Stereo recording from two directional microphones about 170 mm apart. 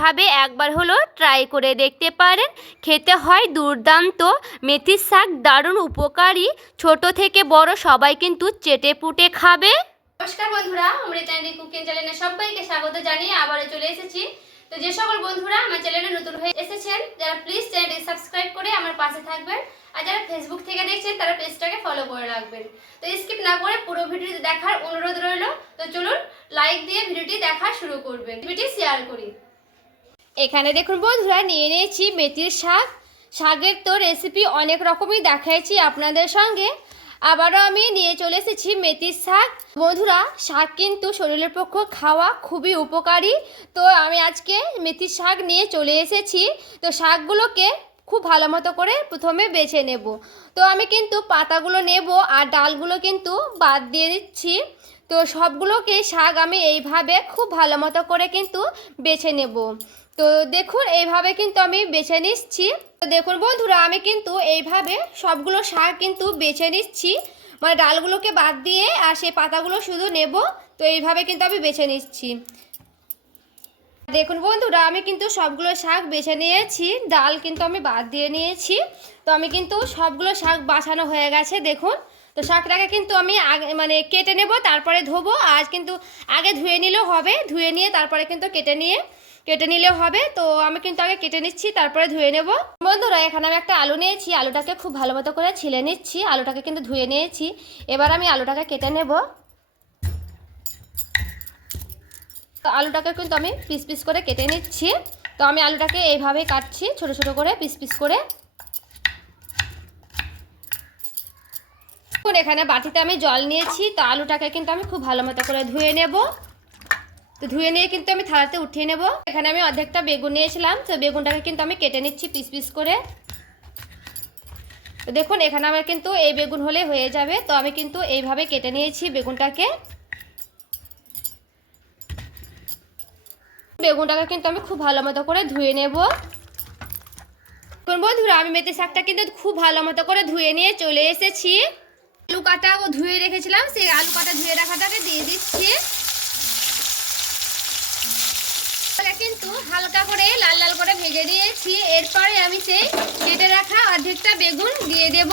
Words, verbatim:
ভাবে একবার হলো ট্রাই করে দেখতে পারেন। খেতে হয় দুর্দান্ত। মেথির শাক দারুণ উপকারী, ছোট থেকে বড় সবাই কিন্তু চেটে পুটে খাবে। নমস্কার বন্ধুরা, অমৃতাঞ্জলি কুকিং চ্যানেলে সবাইকে স্বাগত জানিয়ে আবারও চলে এসেছি। তো যে সকল বন্ধুরা আমার চ্যানেলে নতুন হয়ে এসেছেন, যারা প্লিজ চ্যানেলটি সাবস্ক্রাইব করে আমার পাশে থাকবেন, আর যারা ফেসবুক থেকে দেখছেন তারা পেজটাকে ফলো করে রাখবেন। তো স্কিপ না করে পুরো ভিডিওটি দেখার অনুরোধ রইল। তো চলুন লাইক দিয়ে ভিডিওটি দেখা শুরু করবেন, ভিডিওটি শেয়ার করি। এখানে দেখুন বন্ধুরা, নিয়ে নিয়েছি মেথির শাক। শাকের তো রেসিপি অনেক রকমই দেখাইছি আপনাদের সঙ্গে, আবারও আমি নিয়ে চলে এসেছি মেথির শাক। বন্ধুরা, শাক কিন্তু শরীরের পক্ষে খাওয়া খুবই উপকারী। তো আমি আজকে মেথির শাক নিয়ে চলে এসেছি। তো শাকগুলোকে খুব ভালো মতো করে প্রথমে বেছে নেব। তো আমি কিন্তু পাতাগুলো নেব আর ডালগুলো কিন্তু বাদ দিয়ে দিচ্ছি। তো সবগুলোকে শাক আমি এইভাবে খুব ভালো মতো করে কিন্তু বেছে নেব। তো দেখুন এইভাবে কিন্তু আমি বেছে নিচ্ছি। তো দেখুন বন্ধুরা, আমি কিন্তু এইভাবে সবগুলো শাক কিন্তু বেছে নিচ্ছি, মানে ডালগুলোকে বাদ দিয়ে আর সেই পাতাগুলো শুধু নেব। তো এইভাবে কিন্তু আমি বেছে নিচ্ছি। দেখুন বন্ধুরা, আমি কিন্তু সবগুলো শাক বেছে নিয়েছি, ডাল কিন্তু আমি বাদ দিয়ে নিয়েছি। তো আমি কিন্তু সবগুলো শাক বাছানো হয়ে গেছে। দেখুন, তো শাকটাকে কিন্তু আমি আগে মানে কেটে নেব, তারপরে ধোবো। আজ কিন্তু আগে ধুয়ে নিলেও হবে, ধুয়ে নিয়ে তারপরে কিন্তু কেটে নিয়ে কেটে নিলেও হবে। তো আমি কিন্তু আগে কেটে নিচ্ছি, তারপরে ধুয়ে নেব। বন্ধুরা, এখানে আমি একটা আলু নিয়েছি, আলুটাকে খুব ভালো মতো করে ছিলে নিচ্ছি। আলুটাকে কিন্তু ধুয়ে নিয়েছি, এবার আমি আলুটাকে কেটে নেব। তো আলুটাকে কিন্তু আমি পিস পিস করে কেটে নিচ্ছি। তো আমি আলুটাকে এইভাবেই কাটছি, ছোট ছোট করে পিস পিস করে। এখানে বাটিতে আমি জল নিয়েছি। তো আলুটাকে কিন্তু আমি খুব ভালো মতো করে ধুয়ে নেব। তো ধুয়ে নিয়ে কিন্তু আমি থালাতে উঠিয়ে নেব। এখানে আমি অর্ধেকটা বেগুন নিয়েছিলাম, তো বেগুনটাকে কিন্তু আমি কেটে নিচ্ছি পিস পিস করে। তো দেখুন, এখানে আমার কিন্তু এই বেগুন হলে হয়ে যাবে। তো আমি কিন্তু এইভাবে কেটে নিয়েছি বেগুনটাকে। বেগুনটাকে কিন্তু আমি খুব ভালো মতো করে ধুয়ে নেব। বন্ধুরা, আমি মেথি শাকটা কিন্তু খুব ভালো মতো করে ধুয়ে নিয়ে চলে এসেছি। আলু কাটা ও ধুয়ে রেখেছিলাম, সেই আলু কাটা ধুয়ে রাখাটাকে দিয়ে দিচ্ছি। কিন্তু হালকা করে লাল লাল করে ভেজে দিয়েছি। এরপরে আমি সেই কেটে রাখা অর্ধেকটা বেগুন দিয়ে দেব।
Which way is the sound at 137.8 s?
35° right (ahead or behind).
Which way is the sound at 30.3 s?
35° right (ahead or behind).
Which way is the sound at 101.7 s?
55° right (ahead or behind).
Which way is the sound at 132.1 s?
10° left (ahead or behind).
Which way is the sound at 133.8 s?
25° right (ahead or behind).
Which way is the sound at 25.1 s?
Centre (ahead or behind).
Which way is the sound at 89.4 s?
40° right (ahead or behind).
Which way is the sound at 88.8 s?
45° right (ahead or behind).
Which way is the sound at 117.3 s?
40° right (ahead or behind).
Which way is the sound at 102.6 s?
30° right (ahead or behind).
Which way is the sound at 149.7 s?
65° right (ahead or behind).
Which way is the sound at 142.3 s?
70° right (ahead or behind).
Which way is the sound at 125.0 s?
35° right (ahead or behind).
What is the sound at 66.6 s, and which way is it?
A woman's voice, 40° right (ahead or behind).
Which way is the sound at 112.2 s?
35° right (ahead or behind).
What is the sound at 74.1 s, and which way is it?
A woman's voice, 40° right (ahead or behind).